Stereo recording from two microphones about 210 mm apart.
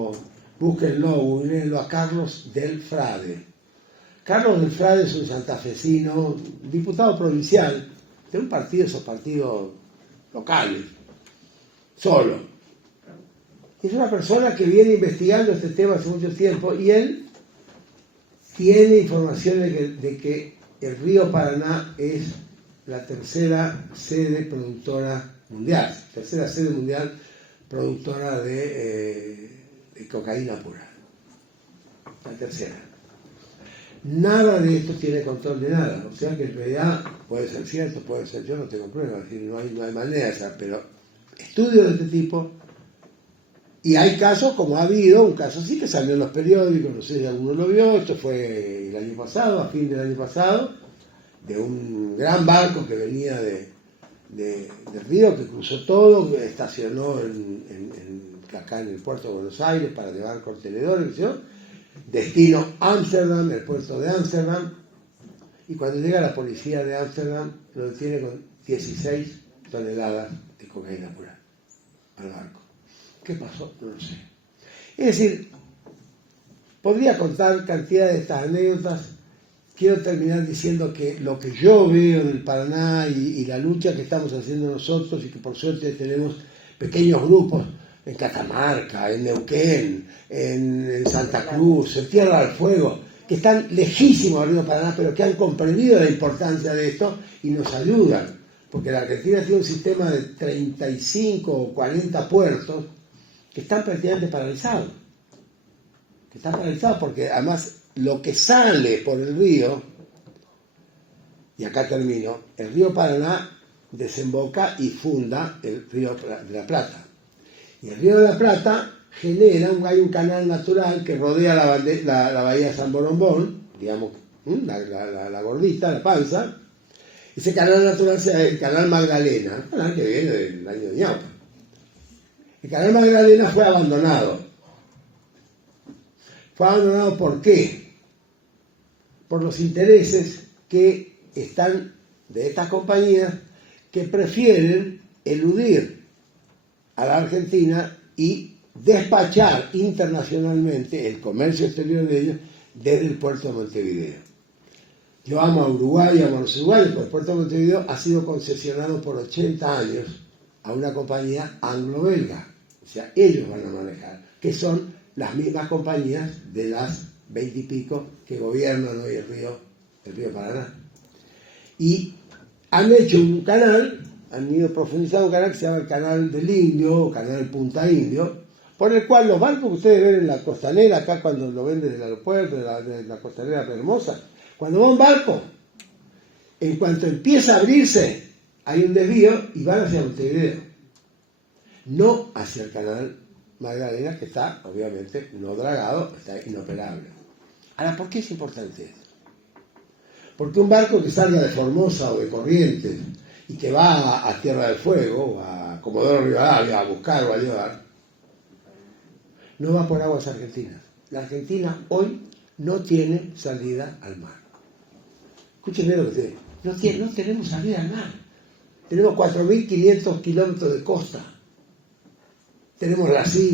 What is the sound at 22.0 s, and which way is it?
Speech, 40° right (ahead or behind).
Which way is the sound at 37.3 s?
40° right (ahead or behind).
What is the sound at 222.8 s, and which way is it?
Speech, 40° right (ahead or behind).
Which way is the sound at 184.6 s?
35° right (ahead or behind).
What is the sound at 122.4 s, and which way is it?
Speech, 40° right (ahead or behind).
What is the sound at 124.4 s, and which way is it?
A man's voice, 45° right (ahead or behind).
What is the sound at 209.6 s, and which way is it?
Speech, 40° right (ahead or behind).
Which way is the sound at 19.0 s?
40° right (ahead or behind).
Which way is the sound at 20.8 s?
40° right (ahead or behind).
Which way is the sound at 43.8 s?
40° right (ahead or behind).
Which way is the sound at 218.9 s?
40° right (ahead or behind).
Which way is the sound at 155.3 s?
40° right (ahead or behind).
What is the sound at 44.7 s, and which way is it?
Speech, 40° right (ahead or behind).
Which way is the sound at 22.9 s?
45° right (ahead or behind).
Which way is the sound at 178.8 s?
40° right (ahead or behind).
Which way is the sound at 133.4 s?
40° right (ahead or behind).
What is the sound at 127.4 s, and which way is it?
A man's voice, 40° right (ahead or behind).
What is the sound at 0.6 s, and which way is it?
Speech, 40° right (ahead or behind).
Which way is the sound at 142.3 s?
40° right (ahead or behind).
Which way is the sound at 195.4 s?
40° right (ahead or behind).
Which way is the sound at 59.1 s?
50° right (ahead or behind).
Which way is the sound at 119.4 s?
45° right (ahead or behind).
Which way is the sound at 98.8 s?
40° right (ahead or behind).